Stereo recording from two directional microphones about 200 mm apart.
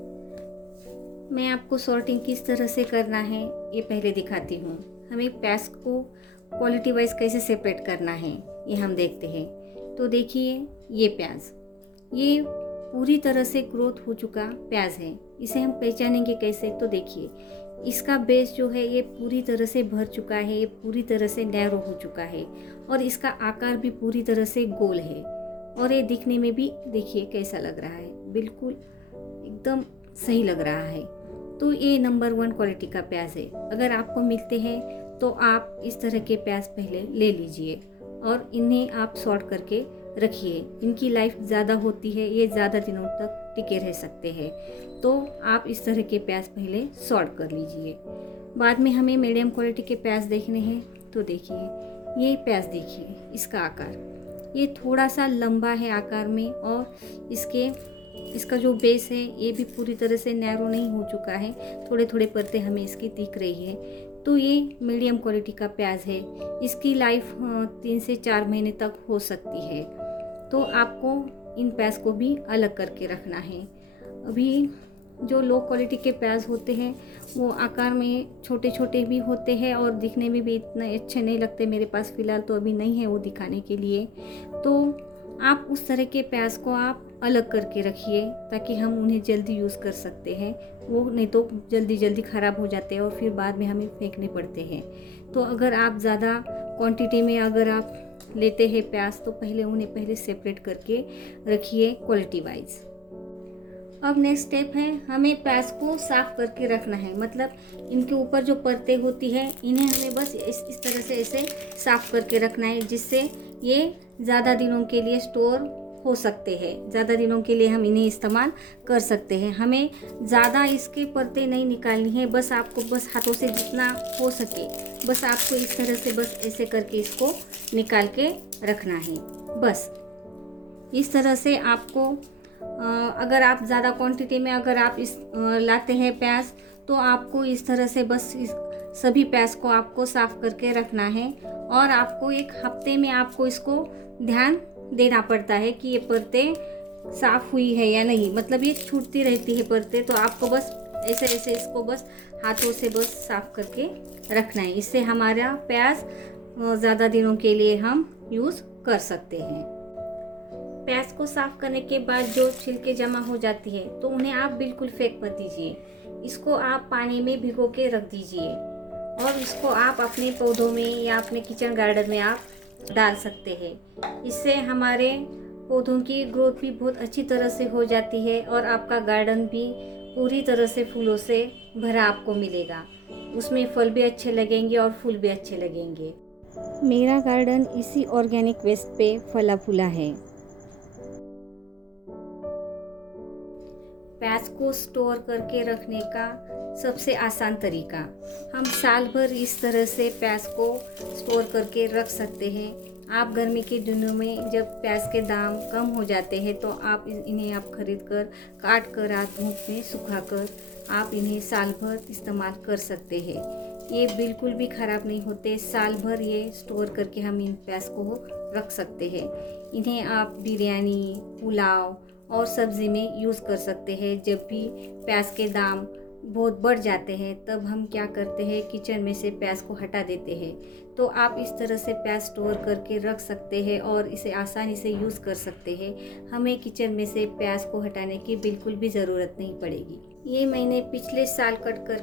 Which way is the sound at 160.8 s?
60° right (ahead or behind).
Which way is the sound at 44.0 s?
55° left (ahead or behind).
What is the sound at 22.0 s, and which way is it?
A woman's voice, 55° left (ahead or behind).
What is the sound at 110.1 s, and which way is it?
A woman's voice, 55° right (ahead or behind).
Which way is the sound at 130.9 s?
55° right (ahead or behind).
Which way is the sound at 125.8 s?
50° right (ahead or behind).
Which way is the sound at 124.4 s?
10° left (ahead or behind).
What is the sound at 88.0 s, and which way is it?
A woman's voice, 55° left (ahead or behind).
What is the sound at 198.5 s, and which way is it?
A woman's voice, 50° left (ahead or behind).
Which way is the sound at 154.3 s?
55° right (ahead or behind).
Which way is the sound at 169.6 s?
60° right (ahead or behind).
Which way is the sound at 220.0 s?
50° left (ahead or behind).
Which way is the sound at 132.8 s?
55° right (ahead or behind).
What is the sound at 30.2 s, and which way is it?
A woman's voice, 55° left (ahead or behind).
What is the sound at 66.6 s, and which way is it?
A woman's voice, 55° left (ahead or behind).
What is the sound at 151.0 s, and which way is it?
Speech, 5° left (ahead or behind).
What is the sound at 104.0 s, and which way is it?
A woman's voice, 55° right (ahead or behind).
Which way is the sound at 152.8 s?
55° right (ahead or behind).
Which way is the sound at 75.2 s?
50° left (ahead or behind).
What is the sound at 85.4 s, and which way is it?
A woman's voice, 50° left (ahead or behind).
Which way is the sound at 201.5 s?
50° left (ahead or behind).